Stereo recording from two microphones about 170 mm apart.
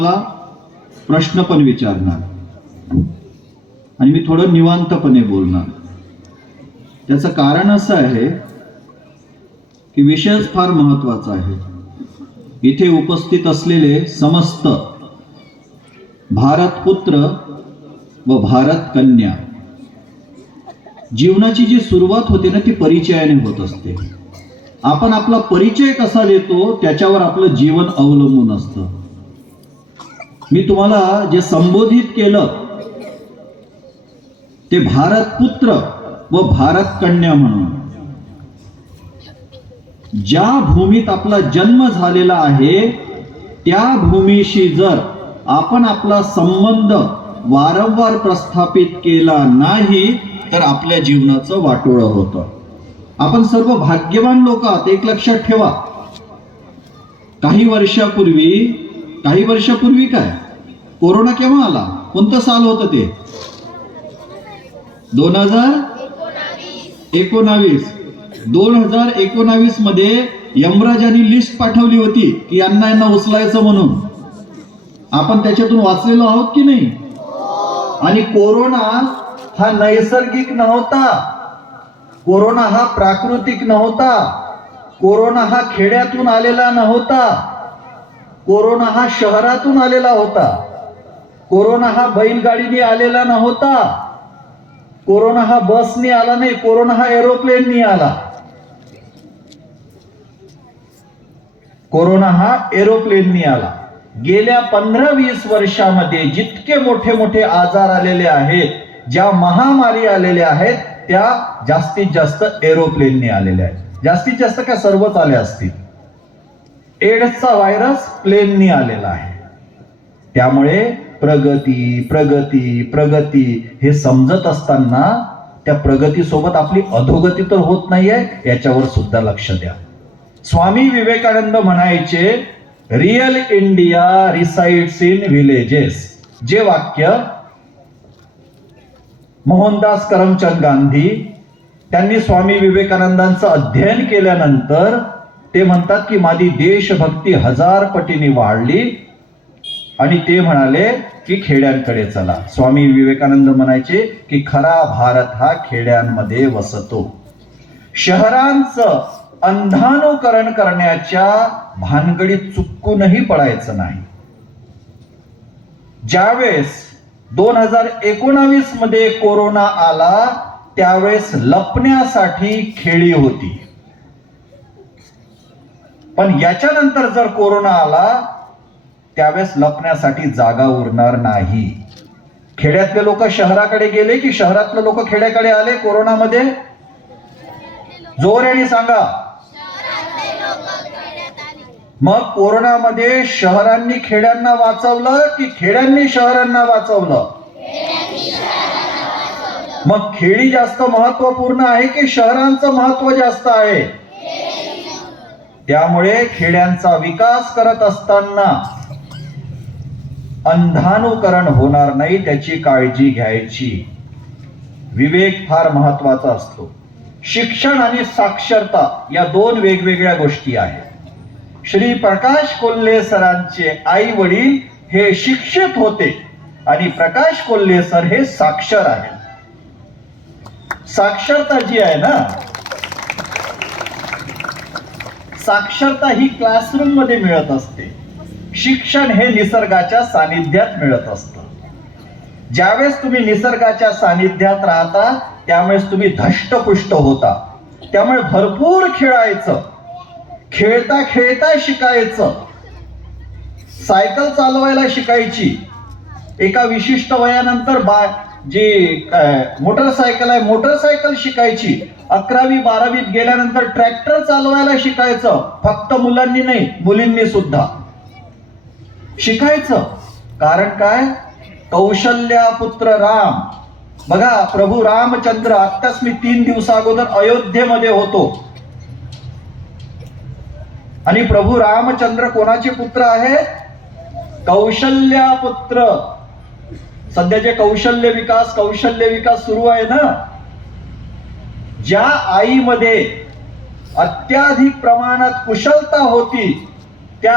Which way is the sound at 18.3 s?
40° right (ahead or behind).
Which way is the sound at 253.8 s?
20° left (ahead or behind).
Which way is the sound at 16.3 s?
40° right (ahead or behind).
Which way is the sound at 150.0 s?
15° left (ahead or behind).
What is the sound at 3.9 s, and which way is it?
Speech, 40° right (ahead or behind).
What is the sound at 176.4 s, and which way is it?
A man's voice, 20° left (ahead or behind).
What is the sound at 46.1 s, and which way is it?
A man's voice, 40° right (ahead or behind).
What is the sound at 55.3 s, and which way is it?
A man's voice, 35° right (ahead or behind).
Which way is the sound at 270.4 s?
20° left (ahead or behind).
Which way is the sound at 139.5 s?
15° left (ahead or behind).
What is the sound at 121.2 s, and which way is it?
Speech, 20° left (ahead or behind).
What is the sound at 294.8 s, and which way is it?
Speech, 15° left (ahead or behind).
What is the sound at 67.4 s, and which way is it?
A man's voice, 45° right (ahead or behind).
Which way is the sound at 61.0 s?
45° right (ahead or behind).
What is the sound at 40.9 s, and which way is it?
A man's voice, 40° right (ahead or behind).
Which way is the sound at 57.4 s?
40° right (ahead or behind).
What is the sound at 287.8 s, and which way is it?
Speech, 20° left (ahead or behind).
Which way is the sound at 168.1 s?
20° left (ahead or behind).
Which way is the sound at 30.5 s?
40° right (ahead or behind).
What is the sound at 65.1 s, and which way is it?
A man's voice, 45° right (ahead or behind).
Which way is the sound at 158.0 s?
20° left (ahead or behind).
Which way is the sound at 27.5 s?
40° right (ahead or behind).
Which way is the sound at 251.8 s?
15° left (ahead or behind).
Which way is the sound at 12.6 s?
40° right (ahead or behind).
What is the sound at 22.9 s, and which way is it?
A man's voice, 40° right (ahead or behind).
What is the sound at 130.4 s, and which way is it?
Speech, 15° left (ahead or behind).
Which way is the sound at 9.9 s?
40° right (ahead or behind).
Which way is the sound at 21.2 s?
40° right (ahead or behind).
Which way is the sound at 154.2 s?
20° left (ahead or behind).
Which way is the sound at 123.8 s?
20° left (ahead or behind).